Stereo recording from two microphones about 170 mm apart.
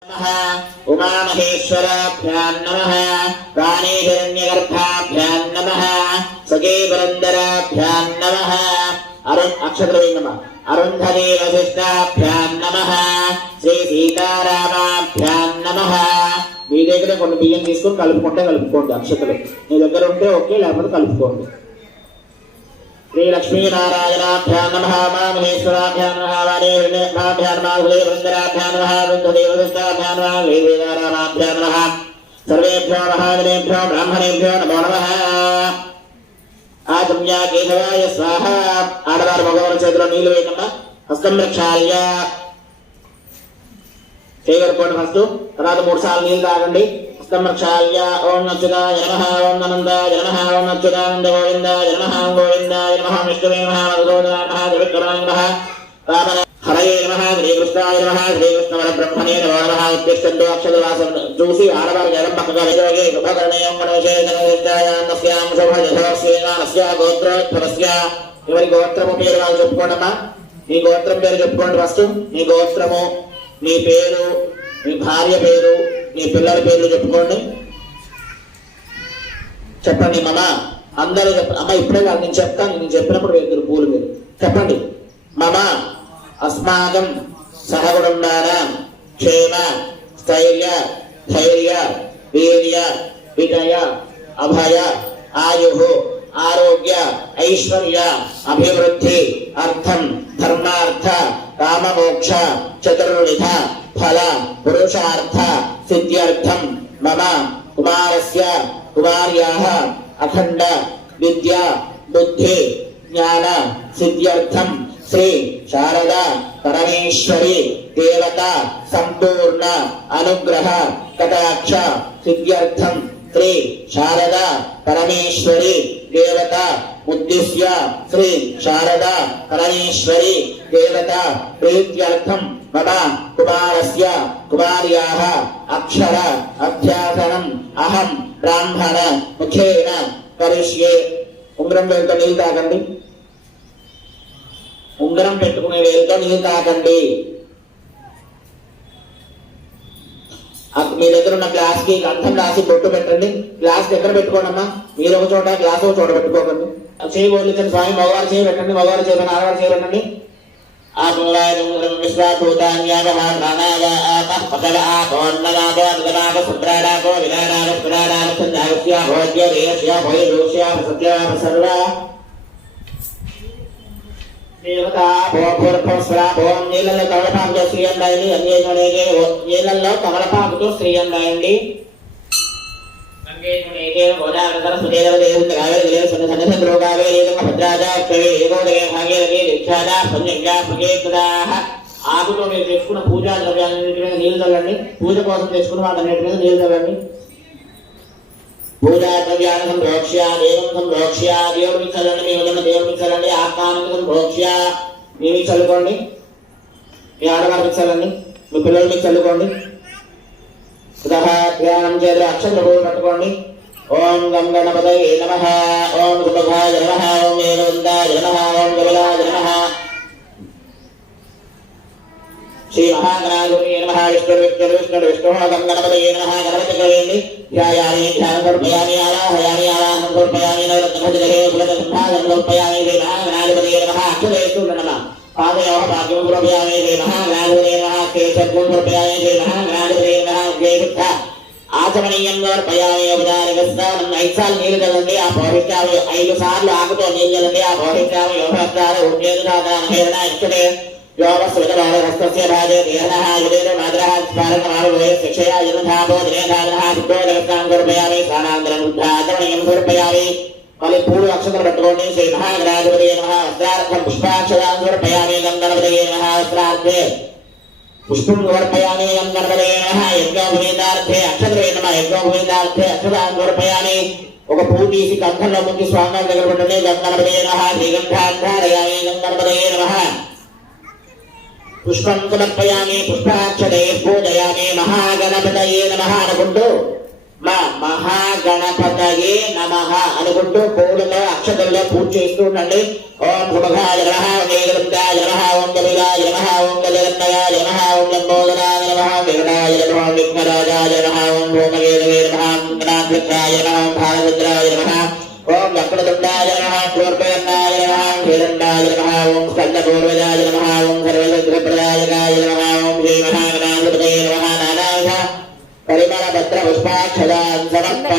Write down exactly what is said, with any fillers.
उमामहेश्वराभ्यां नमः प्राणीहिरण्यगर्भाभ्यां नमः सखीपुरन्दराभ्यां नमः अरुण अक्षत्रवे नमः अरुन्धती वसिष्ठाभ्यां नमः श्री सीतारामाभ्यां नमः మీ దగ్గర కొన్ని బియ్యం తీసుకొని కలుపుకుంటే కలుపుకోండి అక్షతలు మీ దగ్గర ఉంటే ఓకే లేకపోతే కలుపుకోండి श्री लक्ष्मी नारायणाभ्यां नमः उमामहेश्वराभ्यां नमः वाणीहिरण्यगर्भाभ्यां नमः सखीपुरन्दराभ्यां नमः अरुन्धती वसिष्ठाभ्यां नमः श्री सीतारामाभ्यां नमः सर्वेभ्यो महाजनेभ्यो ब्राह्मणेभ्यो नमो नमः आचम्या केशवाय स्वाहा आडवार भगवान చేతిలో నీళ్లు వేయమ్మా హస్తం రక్షాల్య చేయగలుగుకోండి ఫస్ట్ తర్వాత మూడు సార్లు నీళ్లు తాగండి హస్తం రక్షాల్య ఓం అచ్యుతాయ నమః ఓం అనంతాయ నమః ఓం అచ్యుతానంద గోవిందాయ నమః గోవిందాయ నమః విష్ణువే నమః మధుసూదనాయ నమః త్రివిక్రమాయ నమః రామణ హరయే నమః శ్రీకృష్ణాయ నమః శ్రీకృష్ణ పరబ్రహ్మణే నమో నమః ఉత్తిష్టంతో అక్షరవాసం చూసి ఆడవారి జలం పక్కగా వేయగలిగే శుభకరణీయం మనోశేషాయ నస్యాం శుభజస్య గోత్రోద్భవస్య ఎవరి గోత్రము పేరు వాళ్ళు చెప్పుకోండమ్మా మీ గోత్రం పేరు చెప్పుకోండి ఫస్ట్ మీ గోత్రము మీ పేరు మీ భార్య పేరు మీ పిల్లల పేర్లు చెప్పుకోండి చెప్పండి మమ అందరూ చెప్పండి అమ్మ ఇప్పుడే కాదు నేను చెప్తాను నేను చెప్పినప్పుడు వేద్దరు పూలు మీరు చెప్పండి మమ अस्माकं सहकुटुम्बानां क्षेम स्थैर्य धैर्य वीर्य विजय अभय आयुः आरोग्य ऐश्वर्य अभिवृद्धि अर्थं धर्मार्थ काममोक्ष चतुर्विध फल पुरुषार्थ सिद्ध्यर्थं मम कुमारस्य कुमार्याः अखण्ड विद्या बुद्धि ज्ञान सिद्ध्यर्थं श्री शारदा परमेश्वरी देवता संपूर्ण अनुग्रह कटाक्ष सिद्ध्यर्थं श्री शारदा परमेश्वरी देवता उद्देश्य श्री शारदा परमेश्वरी देवता प्रीत्यर्थं मम कुमारस्य कुमार्याः अक्षर अध्यासनम् अहं ब्राह्मण मुखेन करिष्ये ఉంగరం వేలుతో నీళ్ళు తాగండి ఉంగరం పెట్టుకునే వేలుతో నీళ్ళు తాగండి మీ దగ్గర ఉన్న గ్లాస్ కి గంధం రాసి బొట్టు పెట్టండి గ్లాస్ దగ్గర పెట్టుకోండమ్మా మీరు ఒక చోట గ్లాస్ ఒక చోట పెట్టుకోకండి చేయి బోర్లించండి స్వామి మగవారు చేయి పెట్టండి మగవారు చేయి ఆడవారు చేయి పెట్టండి เทวดาบัวบัวพงศราบัวเยลันเลยตอนละภาพจะเสียนใดนี่เยลันเลยเยลันแล้วตอนละภาพจะเสียนใดนี่นั่งเกณฑ์คนเองก็ได้แต่ละสุดเดียวเดียวแต่ละเดียวสุดท้ายทั้งโลกาเวลีต้องพัฒนาได้เพื่อเรื่องเรื่องหางเรื่องเรื่องชาดาผลอย่างยาผลเอกดาอาบุตรเนี่ยเด็กคนపూజ ద్రవ్యాన్ని నీళ్ళు చల్లండి పూజ కోసం తెచ్చుకున్న వాటన్నిటిని నీళ్ళు చల్లండి పూజా ద్రవ్యాన్ని సంప్రోక్ష్య దేవం సంప్రోక్ష్య దేవుడికి చల్లండి మీ వదన దేవుడికి చల్లండి ఆత్మానికి సంప్రోక్ష్య మీరు చల్లుకోండి మీ ఆడవారికి చల్లండి మీ పిల్లలకి చల్లుకోండి ఉదహ ధ్యానం చేత అక్షరములు పట్టుకోండి ఓం గం గణపతయే నమః ఓం సుభాయ నమః ఓం ఏకదంతాయ నమః ఓం గరుడాయ నమః श्री महागणाधिपतये नमः विष्णु विष्णु विष्णु विष्णु गं गणपतये नमः गणपति करेंगे ध्यायामि ध्यानं समर्पयामि आवाहयामि आवाहनं समर्पयामि नवरत्नभजने कुलसंभागं समर्पयामि श्री महागणाधिपतये नमः अक्षरेषु नमः पादयोः पाद्यं समर्पयामि श्री महागणाधिपतये नमः केशं समर्पयामि श्री महागणाधिपतये नमः उग्रेशुद्ध आचमनीयं समर्पयामि उपचारिकस्नानं ऐसाल् నీళ్ళు చల్లండి ఆ పౌరుషాలు ఐదు సార్లు ఆకుతో నీళ్ళు చల్లండి ఆ పౌరుషాలు యోగశాస్త్రాలు ఉద్యోగసాధన హేరణ ఇచ్చటే योगस्वतवारहस्तस्य भाजे देहनः युदेन मातरः स्मारकमारुलोय शिक्षया यन्धापो दिनेधानः सिद्धोदकस्तां समर्पयामि स्थानान्तरं बुद्धाचमनीयं समर्पयामि मलि पूर्व अक्षतं पट्टुकोण्डि श्री महागणाधिपतये नमः वस्त्रार्थं पुष्पाक्षतां समर्पयामि गं गणपतये नमः वस्त्रार्थे पुष्पं समर्पयामि गं गणपतये नमः यज्ञोपवीतार्थे अक्षतये नमः यज्ञोपवीतार्थे अक्षतां समर्पयामि ఒక పువ్వు తీసి కంఠంలో ముందు స్వామివారి దగ్గర పెట్టండి గం గణపతये నమః శ్రీగంధాధారయామి గం గణపతये నమః పుష్పం సమర్పయామి పుష్పాక్షతే పూజయామి మహాగణపతయే నమః అనుకుంటూ మా మహాగణపతయే నమః అనుకుంటూ పూలతో అక్షతల్లో పూజ చేస్తూ ఉండండి ఓం భువగాయ నమః ఓం ఏకదంతాయ నమః ఓం గరుడాయ నమః ఓం గజగన్నయాయ నమః ఓం లంబోదరాయ నమః ఓం వీరడాయ నమః ఓం విఘ్నరాజాయ నమః ఓం భూమకేతవే నమః ఓం గణాధ్యక్షాయ నమః ఓం భాగభద్రాయ నమః ఓం వక్రతుండాయ నమః క్రోర్పయన్నాయ నమః ఓం హిరణ్యాయ నమః ఓం స్కందపూర్వజాయ నమః ఓం సర్వసిద్ధిప్రదాయకాయ నమః ఓం శ్రీ మహాగణాధిపతయే నమః నానావిధ పరిమళ పత్ర పుష్పాక్షతాన్ సమర్పయామి.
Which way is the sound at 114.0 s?
20° left (ahead or behind).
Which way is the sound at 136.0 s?
20° left (ahead or behind).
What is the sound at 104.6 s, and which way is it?
A man's voice, 20° left (ahead or behind).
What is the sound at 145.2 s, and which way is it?
Music, 20° left (ahead or behind).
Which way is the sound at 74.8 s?
20° left (ahead or behind).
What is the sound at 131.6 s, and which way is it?
A man's voice, 20° left (ahead or behind).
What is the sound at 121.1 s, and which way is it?
A man's voice, 20° left (ahead or behind).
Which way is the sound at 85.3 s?
20° left (ahead or behind).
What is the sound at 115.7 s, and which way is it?
A man's voice, 20° left (ahead or behind).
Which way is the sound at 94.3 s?
20° left (ahead or behind).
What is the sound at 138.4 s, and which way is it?
Music, 20° left (ahead or behind).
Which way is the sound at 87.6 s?
20° left (ahead or behind).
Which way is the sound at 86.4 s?
20° left (ahead or behind).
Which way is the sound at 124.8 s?
20° left (ahead or behind).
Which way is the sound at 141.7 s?
20° left (ahead or behind).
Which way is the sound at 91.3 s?
20° left (ahead or behind).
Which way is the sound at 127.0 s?
20° left (ahead or behind).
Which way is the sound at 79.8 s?
20° left (ahead or behind).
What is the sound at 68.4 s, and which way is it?
A man's voice, 15° left (ahead or behind).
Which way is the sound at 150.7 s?
20° left (ahead or behind).